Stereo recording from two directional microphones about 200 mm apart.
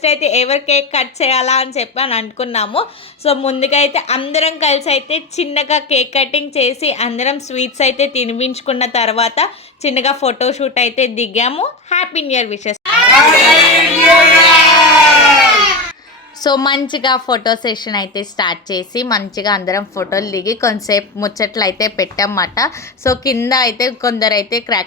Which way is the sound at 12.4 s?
35° left (ahead or behind).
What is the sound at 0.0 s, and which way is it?
A woman's voice, 35° left (ahead or behind).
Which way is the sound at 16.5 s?
20° left (ahead or behind).